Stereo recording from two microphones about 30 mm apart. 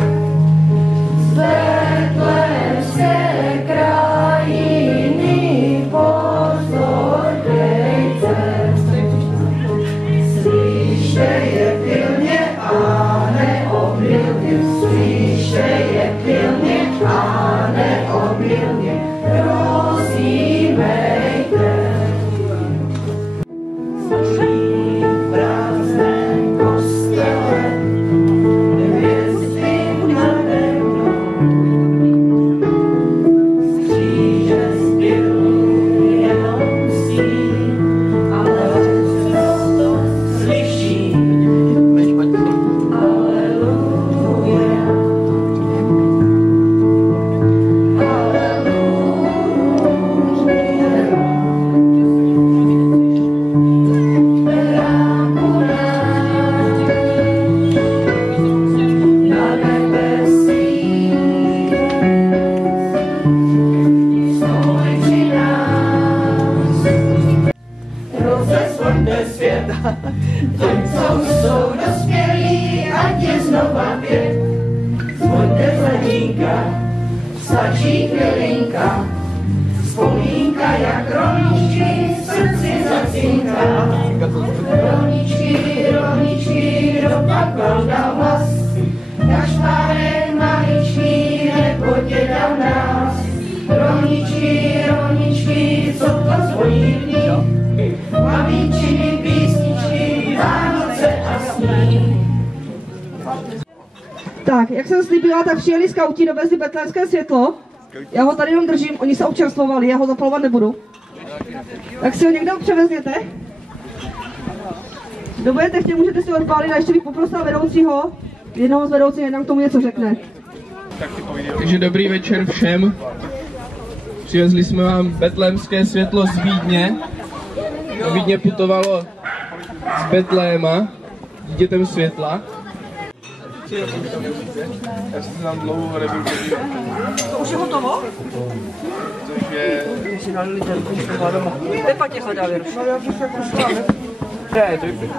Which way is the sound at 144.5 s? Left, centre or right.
Centre.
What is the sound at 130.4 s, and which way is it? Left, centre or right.
A man's voice, right.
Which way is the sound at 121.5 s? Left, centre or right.
Right.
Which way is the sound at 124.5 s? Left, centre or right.
Right.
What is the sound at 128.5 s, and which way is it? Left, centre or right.
A man's voice, right.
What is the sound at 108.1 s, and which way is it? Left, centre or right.
Speech, centre.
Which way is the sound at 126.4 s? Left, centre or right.
Centre.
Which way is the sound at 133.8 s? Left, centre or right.
Centre.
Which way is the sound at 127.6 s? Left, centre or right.
Left.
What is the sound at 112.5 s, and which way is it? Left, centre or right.
Speech, right.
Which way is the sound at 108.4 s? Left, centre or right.
Right.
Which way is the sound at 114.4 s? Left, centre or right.
Left.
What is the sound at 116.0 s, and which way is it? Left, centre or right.
Speech, centre.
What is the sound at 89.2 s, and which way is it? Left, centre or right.
Music, centre.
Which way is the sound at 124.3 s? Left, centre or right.
Right.